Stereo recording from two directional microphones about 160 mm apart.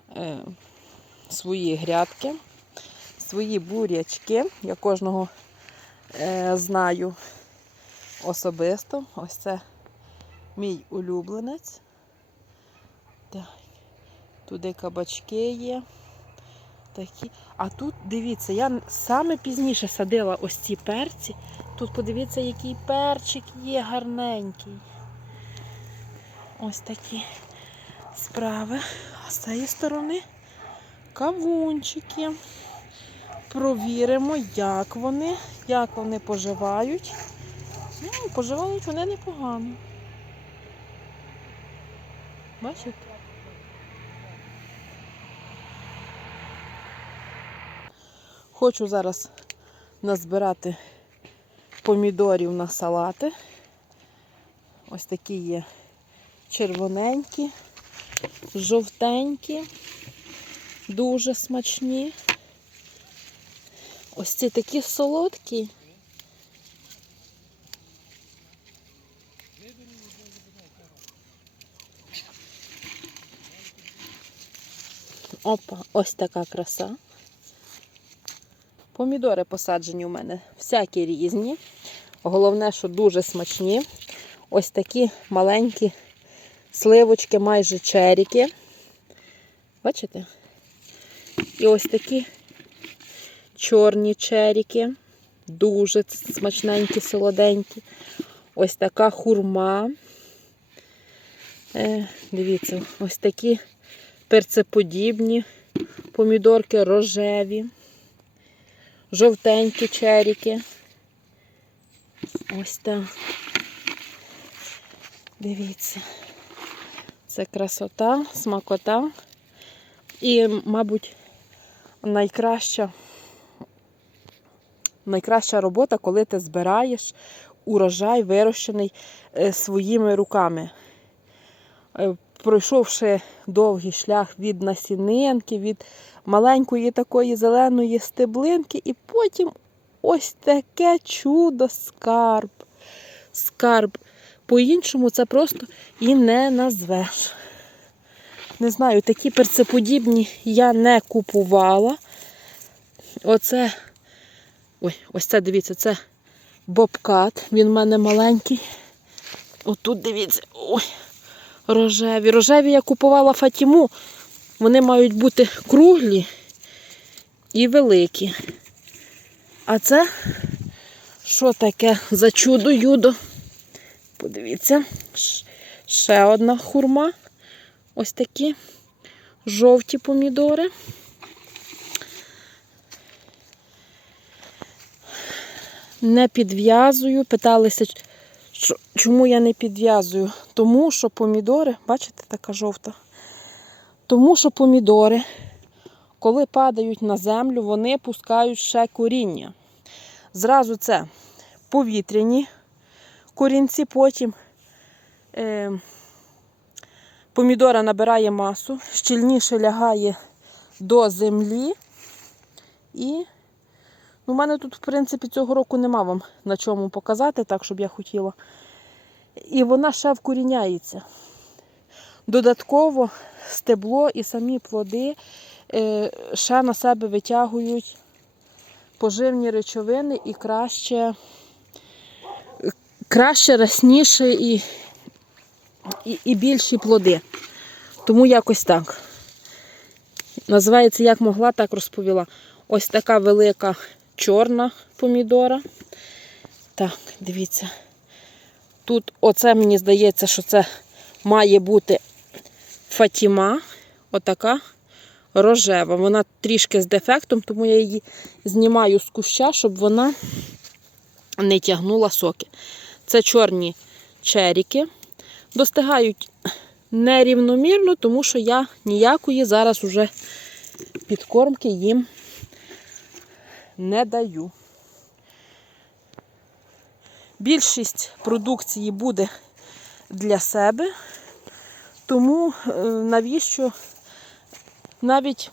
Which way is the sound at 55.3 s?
55° left (ahead or behind).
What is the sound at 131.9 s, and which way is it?
Speech, 5° right (ahead or behind).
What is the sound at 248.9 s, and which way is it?
Speech, 5° left (ahead or behind).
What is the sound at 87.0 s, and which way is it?
Speech, 15° left (ahead or behind).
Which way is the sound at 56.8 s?
30° left (ahead or behind).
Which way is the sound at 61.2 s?
50° left (ahead or behind).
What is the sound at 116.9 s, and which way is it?
Speech, 10° left (ahead or behind).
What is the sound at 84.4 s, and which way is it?
Speech, 10° left (ahead or behind).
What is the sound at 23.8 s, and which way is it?
Speech, 10° left (ahead or behind).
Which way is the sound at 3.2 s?
10° left (ahead or behind).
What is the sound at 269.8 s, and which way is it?
Speech, 15° right (ahead or behind).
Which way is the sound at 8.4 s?
5° left (ahead or behind).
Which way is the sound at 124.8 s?
15° left (ahead or behind).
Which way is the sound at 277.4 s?
Centre (ahead or behind).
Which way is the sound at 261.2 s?
5° right (ahead or behind).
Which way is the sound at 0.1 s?
5° left (ahead or behind).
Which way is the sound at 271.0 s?
25° right (ahead or behind).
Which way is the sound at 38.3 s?
Centre (ahead or behind).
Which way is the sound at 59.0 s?
45° left (ahead or behind).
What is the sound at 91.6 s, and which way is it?
Speech, 10° left (ahead or behind).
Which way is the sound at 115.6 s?
15° left (ahead or behind).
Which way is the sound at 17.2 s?
Centre (ahead or behind).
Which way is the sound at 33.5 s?
5° left (ahead or behind).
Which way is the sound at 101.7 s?
10° left (ahead or behind).